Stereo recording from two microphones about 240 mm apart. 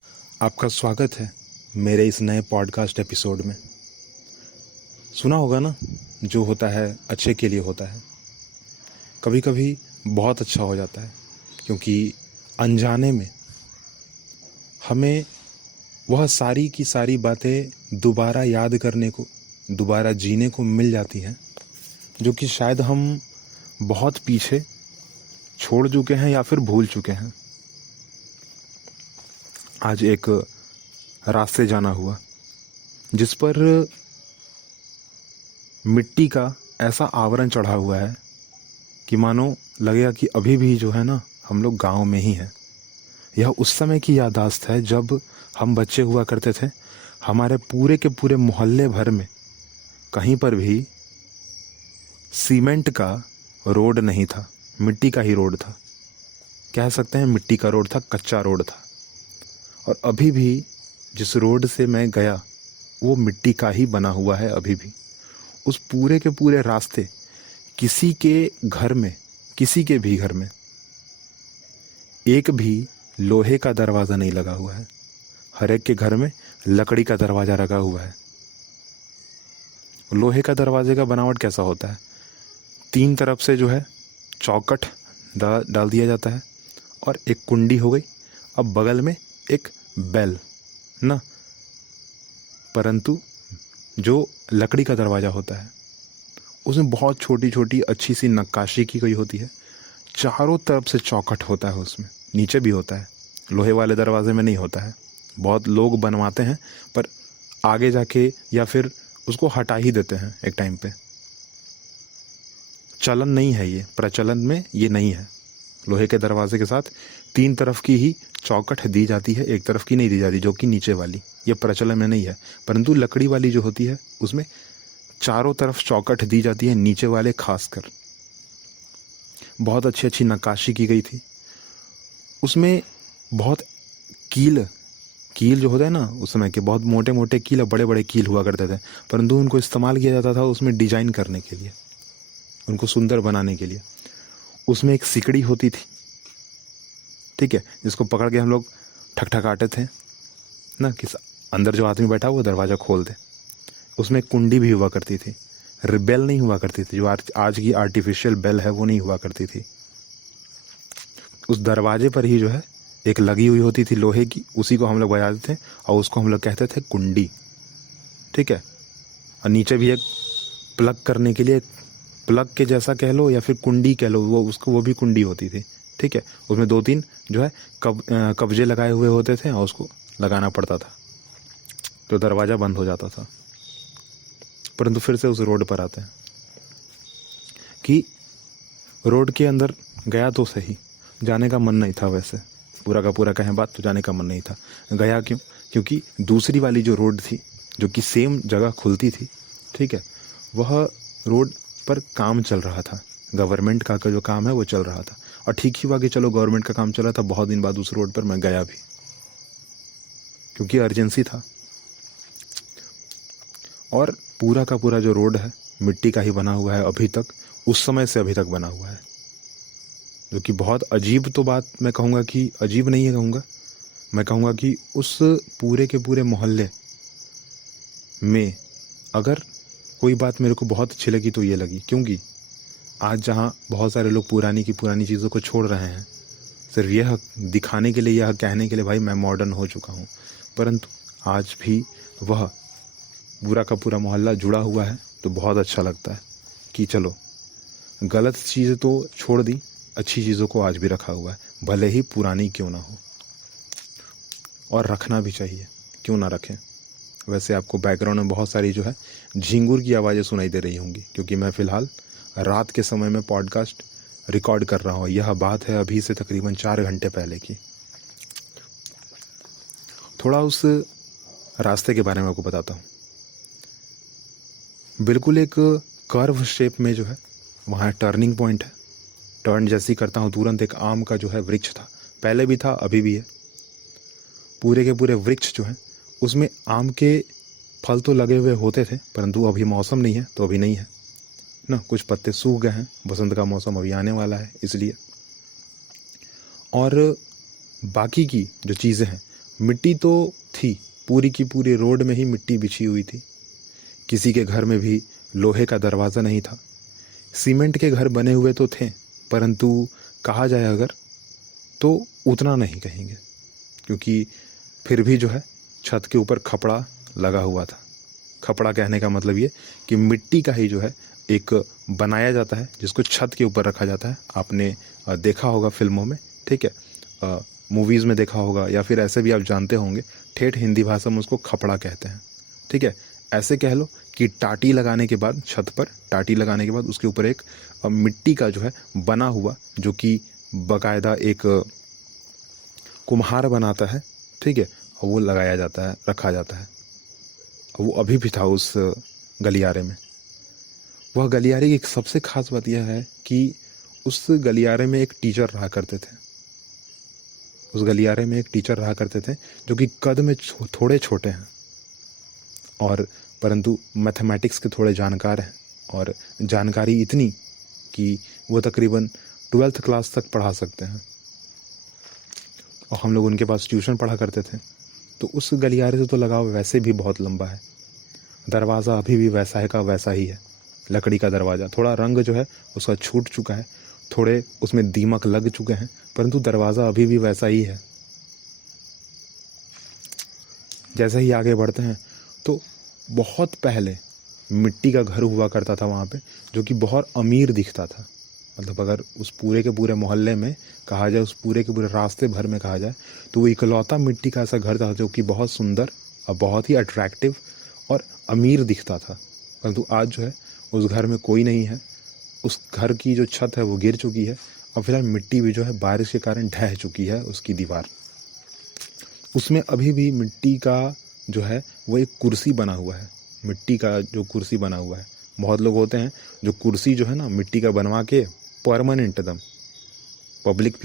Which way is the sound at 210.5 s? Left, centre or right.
Right.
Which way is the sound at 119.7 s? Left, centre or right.
Right.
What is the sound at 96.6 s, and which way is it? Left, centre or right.
Cricket, right.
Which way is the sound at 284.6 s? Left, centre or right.
Right.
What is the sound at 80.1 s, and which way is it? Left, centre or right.
Speech, right.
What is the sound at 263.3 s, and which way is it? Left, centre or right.
Speech, right.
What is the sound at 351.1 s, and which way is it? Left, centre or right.
Speech, right.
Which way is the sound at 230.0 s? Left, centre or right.
Right.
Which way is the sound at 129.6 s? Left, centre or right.
Right.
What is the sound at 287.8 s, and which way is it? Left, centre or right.
Speech, right.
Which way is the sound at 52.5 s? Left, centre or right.
Right.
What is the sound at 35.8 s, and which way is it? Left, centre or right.
Speech, right.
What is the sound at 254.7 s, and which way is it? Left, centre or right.
Speech, right.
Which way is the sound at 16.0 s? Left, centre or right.
Right.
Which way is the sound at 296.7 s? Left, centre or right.
Right.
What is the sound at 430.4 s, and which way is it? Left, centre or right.
Speech, right.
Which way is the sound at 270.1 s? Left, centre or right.
Right.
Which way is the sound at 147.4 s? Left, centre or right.
Right.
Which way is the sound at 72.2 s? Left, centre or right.
Right.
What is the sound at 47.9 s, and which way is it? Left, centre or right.
Speech, right.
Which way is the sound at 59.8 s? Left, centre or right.
Right.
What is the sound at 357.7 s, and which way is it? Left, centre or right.
Speech, right.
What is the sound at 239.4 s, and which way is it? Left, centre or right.
Speech, right.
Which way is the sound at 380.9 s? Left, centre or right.
Right.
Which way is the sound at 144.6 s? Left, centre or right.
Right.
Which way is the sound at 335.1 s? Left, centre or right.
Right.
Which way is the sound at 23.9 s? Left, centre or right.
Right.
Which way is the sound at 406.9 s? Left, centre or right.
Right.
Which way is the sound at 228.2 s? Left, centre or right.
Right.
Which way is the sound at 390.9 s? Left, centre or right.
Right.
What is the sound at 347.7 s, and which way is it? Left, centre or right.
Speech, right.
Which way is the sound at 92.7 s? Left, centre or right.
Right.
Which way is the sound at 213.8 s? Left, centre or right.
Right.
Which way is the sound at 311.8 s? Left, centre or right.
Right.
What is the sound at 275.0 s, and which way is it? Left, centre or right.
Speech, right.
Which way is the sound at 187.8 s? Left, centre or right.
Right.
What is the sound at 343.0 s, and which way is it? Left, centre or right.
Speech, right.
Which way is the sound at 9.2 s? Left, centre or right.
Right.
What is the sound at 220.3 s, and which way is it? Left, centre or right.
Speech, right.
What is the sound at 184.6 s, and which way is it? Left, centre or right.
Speech, right.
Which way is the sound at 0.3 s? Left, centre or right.
Right.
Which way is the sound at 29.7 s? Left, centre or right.
Right.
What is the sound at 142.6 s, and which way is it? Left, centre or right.
Speech, right.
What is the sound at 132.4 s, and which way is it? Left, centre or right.
Speech, right.